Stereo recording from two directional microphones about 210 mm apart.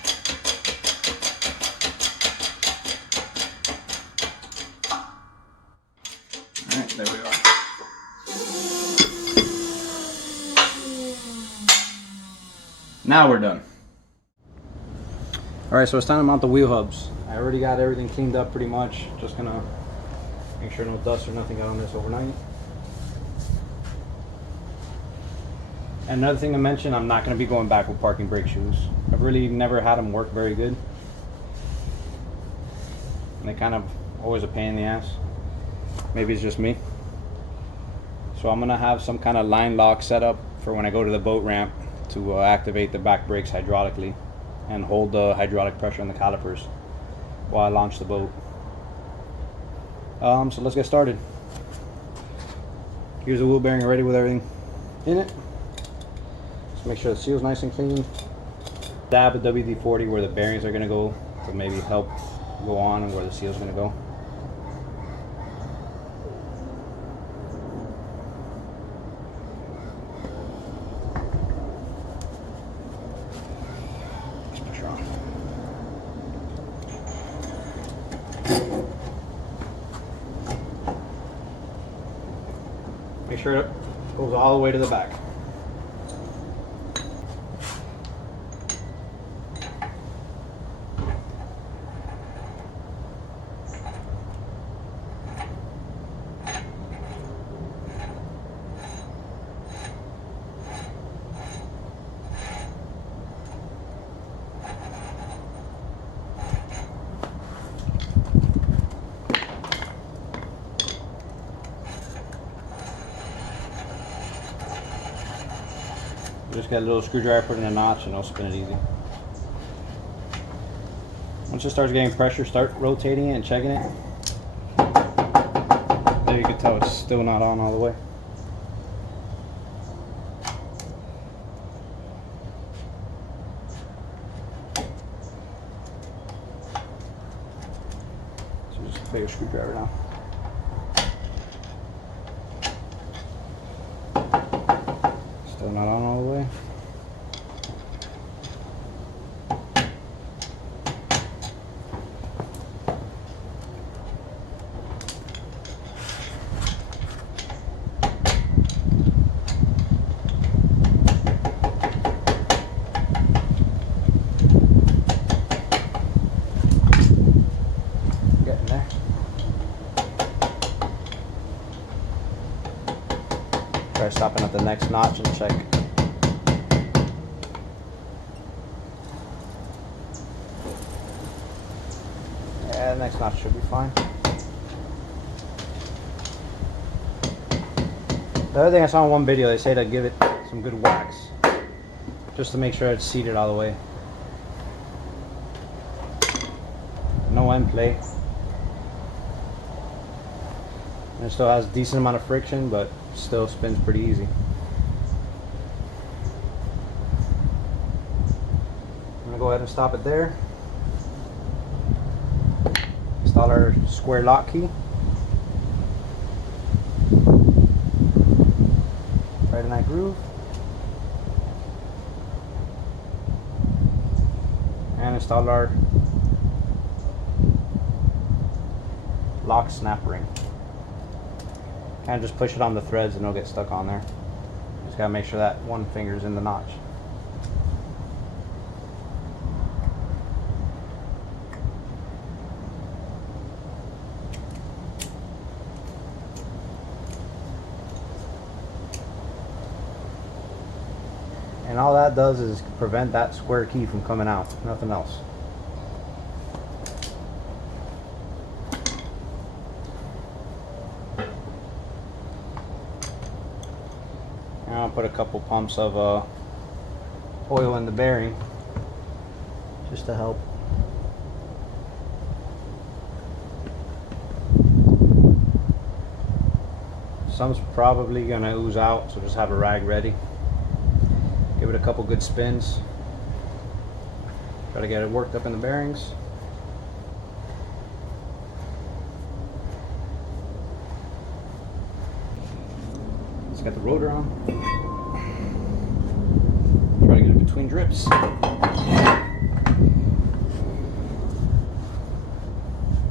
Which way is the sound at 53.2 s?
40° right (ahead or behind).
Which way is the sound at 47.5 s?
35° right (ahead or behind).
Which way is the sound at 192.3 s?
20° right (ahead or behind).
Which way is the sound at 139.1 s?
30° right (ahead or behind).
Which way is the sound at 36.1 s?
45° right (ahead or behind).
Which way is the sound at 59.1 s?
35° right (ahead or behind).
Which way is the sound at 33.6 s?
35° right (ahead or behind).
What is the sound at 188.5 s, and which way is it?
Speech, 15° right (ahead or behind).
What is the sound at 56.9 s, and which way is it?
Speech, 25° right (ahead or behind).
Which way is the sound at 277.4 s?
20° right (ahead or behind).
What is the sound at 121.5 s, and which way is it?
Speech, 35° right (ahead or behind).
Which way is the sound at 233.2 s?
15° right (ahead or behind).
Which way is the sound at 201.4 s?
20° right (ahead or behind).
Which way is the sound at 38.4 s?
35° right (ahead or behind).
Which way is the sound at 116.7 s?
35° right (ahead or behind).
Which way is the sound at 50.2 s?
35° right (ahead or behind).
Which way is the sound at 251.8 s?
15° right (ahead or behind).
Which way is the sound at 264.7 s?
20° right (ahead or behind).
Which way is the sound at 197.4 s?
25° right (ahead or behind).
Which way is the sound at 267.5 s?
15° right (ahead or behind).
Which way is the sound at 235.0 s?
15° right (ahead or behind).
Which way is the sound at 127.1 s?
45° right (ahead or behind).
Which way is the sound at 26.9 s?
35° right (ahead or behind).